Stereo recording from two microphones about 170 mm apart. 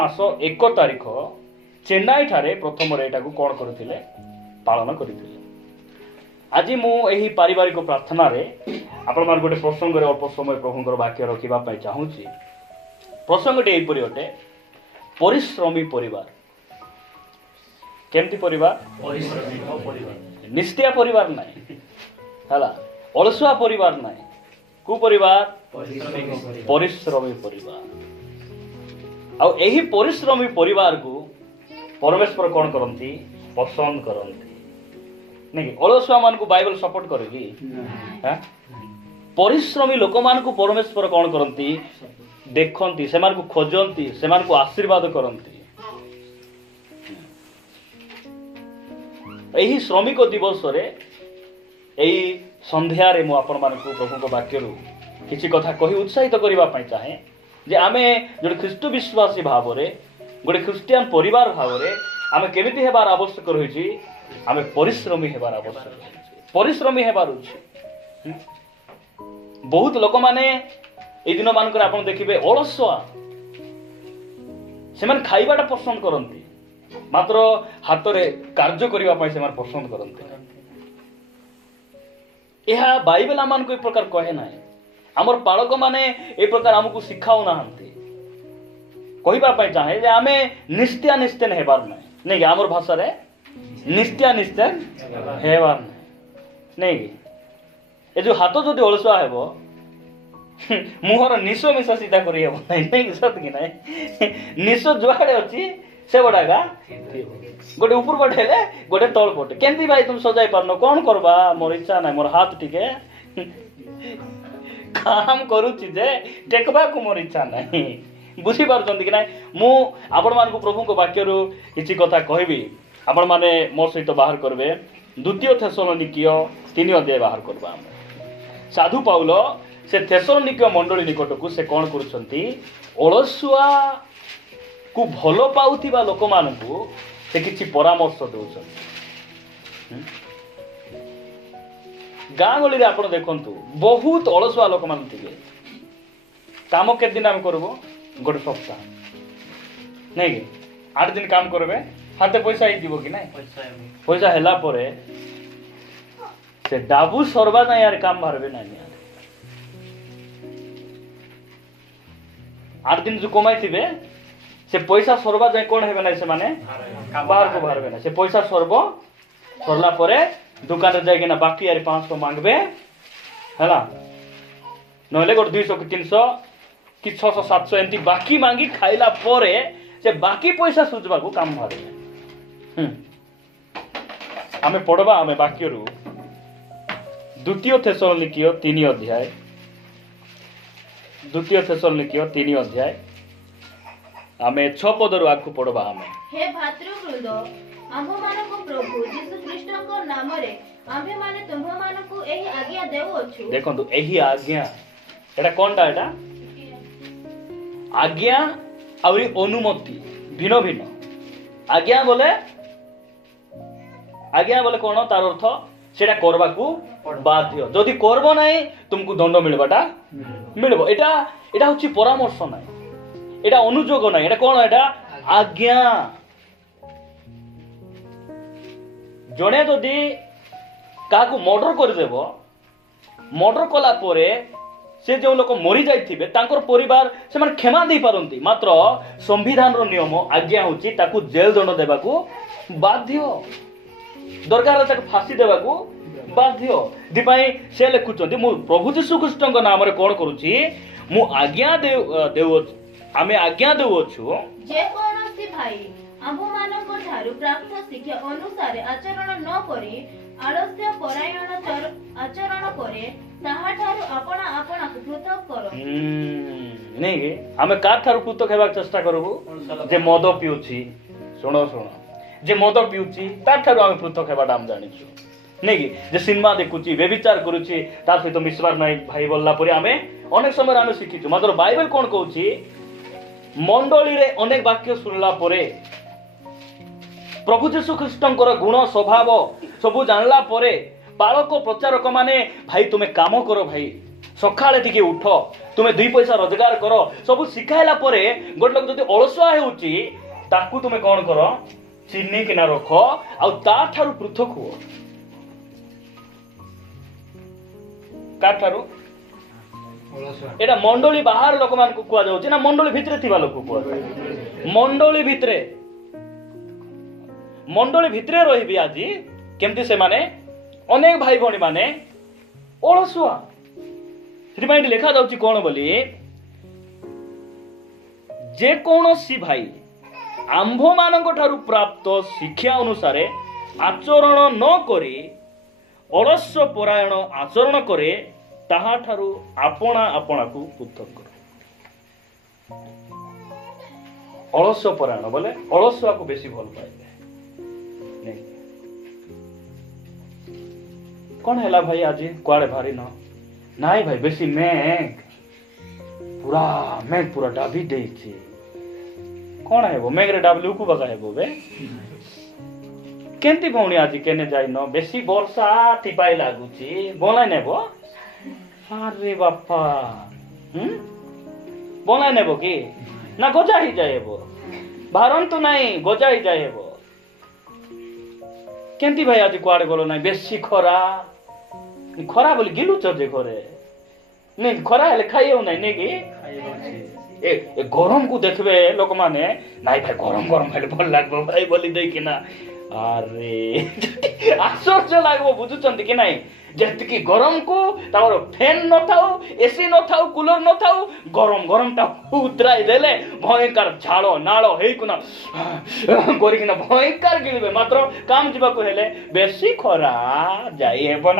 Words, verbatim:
मास एक तारिख चेन्नई ठारे प्रथम एटा को कौन करथिले पालन करथिले। आज मु एही पारिवारिक प्रार्थना रे आपण मान गोटे प्रसंग रे अल्प समय प्रभुंकर वाक्य रखिबा पई चाहूची। प्रसंगटी एही परि अटे परिश्रमी परिवार। केमती परिवार? परिश्रमी परिवार, निष्ठिया परिवार नाही हला, अलसुआ परिवार नाही। को परिवार? परिश्रमी परिवार। आ एही परिश्रमी परिवार को परमेश्वर कौन करती? पसंद करती नहीं। अलसुआ मान को बाइबल सपोर्ट करेगी? परिश्रमी लोक मान को परमेश्वर कौन करती? देखती, से मान को खोजती, से मान को आशीर्वाद करती। यही श्रमिक दिवस रे यही संध्या रे मु आपण मान को प्रभु को वाक्य रु किछि कथा कहि उत्साहित करिबा पई चाहे जे आमे जो ख्रीष्ट विश्वासी भाव रे गोटे ख्रिस्टियन परिवार भाव रे आमे केमिति हेबार आवश्यक रहिछि? आमे परिश्रमी हेबार आवश्यक, परिश्रमी हेबार अछि। बहुत लोक माने ए दिन मान कर आपण देखिबे अलसुआ, से मान खाइबाटा पसंद करंती, मात्र हाथ रे कार्य करिबा पई से मान पसंद करंती। यह बाइबल आमान को एक प्रकार कहे ना, आमर पालक माने ए प्रकार हमको सिखाऊ नाहंती। कहिबा पई चाहे जे आमे निष्ठा निष्ठन हेबार नै नहीं, आमर भाषा रे निष्ठा निष्ठन हेबार नै नहीं। ए जो हाथ जदि अलसुआ हेबो मुहर निश मिशा सीधा करि हेबो नै नहीं, सत कि नै? निश जुआडे अछि से बडागा गोटे ऊपर पट हेले गोटे तळ पट, केंती भाई तुम सजाई पारनो? कोन करबा? मोर इच्छा नै, मोर हाथ टिके काम करूची जे टेकबा को मोर इच्छा नै। बुझी पारछन्ती कि नै? मु आपण मान को प्रभु को वाक्य रु किछि कथा कहबी, आपण माने मोर सहित बाहर करबे। द्वितीय थेसलोनिकीय तीन अध्याय बाहर करबा। हम साधु पाउल से थेसलोनिकीय मंडली निकट को से कोन करूछन्ती? अलसुआ को भलो पाउथिबा लोक मान को से किछि परामर्श दउछन्ती। गाँ गली रे आपण देखंतु बहुत अलसुआ लोक मान थिबे। काम केते दिन हम करबो? गोटे सप्ताह नहीं कि आठ दिन काम करबे, हाथे पैसा ही दिबो कि नहीं? पैसा हैला परे से डाबू सरबा ना यार काम भरबे ना यार। आठ दिन जो कमाई थिबे से पैसा सरबा जाय कोन हेबे ना, से माने बाहर को भरबे ना। से पैसा सरबो सरला परे दुकान रे जाय के ना बाकी यार पाँच सौ मांगबे हैला, नहले गोटे दुई सौ कि तीन सौ कि छह सौ सात सौ एमती बाकी मांगी खाइला परे से बाकी पैसा सुझबा को काम भरे। आमे पढ़बा आमे वाक्य रु द्वितीय थेसलोनिकीय तीन अध्याय, द्वितीय थेसलोनिकीय तीन अध्याय आमे छ पद रु आगु पढ़बा। आमे हे भातृवृंद, आम्भ मानको प्रभु यीशु ख्रीष्टक नाम रे आम्भे माने तुम मानको एही आज्ञा देउ अछु। देखंतु एही आज्ञा एटा कोनटा? एटा आज्ञा और अनुमति भिन्न भिन्न। आज्ञा बोले आज्ञा बोले कौन तार अर्थ सेटा करबा को बाध्य जदि करबो नाही तुमको दंड मिलबाटा मिलबो एटा एटा होची परामर्श नाही एटा अनुयोग नाही एटा कोन एटा आज्ञा जणे जदि काकू मर्डर कर देबो मर्डर कला परे से जो लोक मरी जाइथिबे तांकर परिवार से माने क्षमा दे पारंती मात्र संविधान रो नियम आज्ञा होची ताकू जेल दंड देबा को बाध्य दरकार ताकू फांसी देबा को बाध्य दिपाई से लिखुचंती मु प्रभु यीशु ख्रीष्टଙ୍କ नाम रे कोन करूची मु आज्ञा दे देउ आमे आज्ञा देउछु जे कोनोसी भाई आम्भो मानको थारु प्राप्त शिक्षा अनुसार आचरण न करी आलस्य परायण आचरण करे ताहा थारु आपण आपण पृथक करो नहीं आमे का थारु पृथक हेबाक चेष्टा करबो जे मद पिउची सुनो सुनो जे मद पिउची ता थारु आमे पृथक हेबाटा हम जानिछु नहीं जे सिनेमा देखुची व्यभिचार करूची ता सहित मिसबार नाही भाई बोलला परे आमे अनेक समय आमे शिखिछु मात्र बाइबल कोन कहूची मंडली रे अनेक वाक्य सुनला परे प्रभु यीशु ख्रीष्टଙ୍କର गुण स्वभाव सबु जानला परे बालक प्रचारक माने भाई तुमे काम करो भाई सकाळे टिके उठ तुमे दुई पैसा रोजगार करो सबु सिखाइला परे गोट लोक जदि अलसुआ हेउची ताकू तुमे कोन करो चिन्नी किना रखो आ ता थारु पृथक हो का थारु एटा मंडली बाहर लोक मान को कुआ जाउची ना मंडली भितरे थिबा लोक को मंडली भितरे मंडली भितरे रही आज केमती से माने अनेक भाई भणी माने अलसुआ से लिखा जाउची कोन बोली जे कोनोसी भाई आंभ मानक ठारू प्राप्त शिक्षा अनुसार आचरण न करी अलस्य परायण आचरण करे ताहा ठारू आपणा आपणा को पृथक कर अलस्य परायण बोले अलसुआ को बेसी भल पाए कौन है भाई आज कुआड़े भारी न नाई भाई बेसी मेघ पूरा मेघ पूरा डाबी देछि कौन है वो मेघ रे डाबलू को बगा है वो बे केंती भौणी आज केने जाई न बेसी वर्षा टिपाई लागुची बोलाई नेबो अरे बापा हम बोलाई नेबो की ना गोजा ही जाएबो भारन तो नहीं गोजा ही जाएबो केंती भाई आज कुआड़े गलो नहीं बेसी खरा खरा बोली गिलु जे घरे नहीं खरा हेले खाइयो नहीं ने कि ए ए गरम को देखबे लोक माने नाही भाई गरम गरम हेले भल लागबो भाई बोली देई कि ना अरे आश्चर्य लागबो बुझुचंती कि नाही जेतकी गरम को तावर फैन न थाउ एसी न थाउ कूलर न थाउ गरम गरम ता उतराई देले भयंकर झाड़ो नाळो हेकुना गोरी किना भयंकर गिलबे मात्र काम जीवा को हेले बेसी खरा जाई हेबो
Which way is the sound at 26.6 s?
30° left (ahead or behind).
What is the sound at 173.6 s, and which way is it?
Speech, 30° left (ahead or behind).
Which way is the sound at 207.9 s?
30° left (ahead or behind).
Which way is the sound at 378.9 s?
30° left (ahead or behind).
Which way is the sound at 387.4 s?
35° left (ahead or behind).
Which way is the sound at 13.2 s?
30° left (ahead or behind).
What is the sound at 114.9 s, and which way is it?
Speech, 30° left (ahead or behind).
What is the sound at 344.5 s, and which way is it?
Speech, 30° left (ahead or behind).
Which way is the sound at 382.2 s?
30° left (ahead or behind).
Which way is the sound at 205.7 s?
35° left (ahead or behind).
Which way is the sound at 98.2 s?
30° left (ahead or behind).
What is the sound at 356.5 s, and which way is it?
Speech, 20° left (ahead or behind).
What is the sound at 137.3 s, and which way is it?
A man's voice, 30° left (ahead or behind).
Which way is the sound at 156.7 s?
25° left (ahead or behind).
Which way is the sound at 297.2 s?
30° left (ahead or behind).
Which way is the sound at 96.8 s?
30° left (ahead or behind).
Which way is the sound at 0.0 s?
30° left (ahead or behind).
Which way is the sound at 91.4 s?
30° left (ahead or behind).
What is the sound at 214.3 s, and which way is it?
Speech, 30° left (ahead or behind).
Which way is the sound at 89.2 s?
30° left (ahead or behind).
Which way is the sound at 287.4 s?
30° left (ahead or behind).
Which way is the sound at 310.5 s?
35° left (ahead or behind).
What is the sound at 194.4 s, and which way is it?
Speech, 35° left (ahead or behind).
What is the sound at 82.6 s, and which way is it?
A man's voice, 30° left (ahead or behind).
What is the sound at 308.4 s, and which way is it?
A man's voice, 35° left (ahead or behind).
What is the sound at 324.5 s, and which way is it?
Speech, 30° left (ahead or behind).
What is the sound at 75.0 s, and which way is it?
Speech, 30° left (ahead or behind).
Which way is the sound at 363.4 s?
25° left (ahead or behind).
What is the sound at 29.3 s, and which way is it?
A man's voice, 30° left (ahead or behind).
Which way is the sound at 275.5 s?
30° left (ahead or behind).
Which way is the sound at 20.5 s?
30° left (ahead or behind).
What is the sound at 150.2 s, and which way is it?
Speech, 30° left (ahead or behind).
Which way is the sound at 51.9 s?
30° left (ahead or behind).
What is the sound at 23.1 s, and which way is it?
A man's voice, 30° left (ahead or behind).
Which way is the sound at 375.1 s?
30° left (ahead or behind).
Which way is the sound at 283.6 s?
25° left (ahead or behind).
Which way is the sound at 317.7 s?
30° left (ahead or behind).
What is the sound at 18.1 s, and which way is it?
Speech, 30° left (ahead or behind).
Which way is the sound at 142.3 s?
30° left (ahead or behind).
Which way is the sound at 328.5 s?
35° left (ahead or behind).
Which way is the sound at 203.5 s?
35° left (ahead or behind).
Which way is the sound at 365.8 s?
30° left (ahead or behind).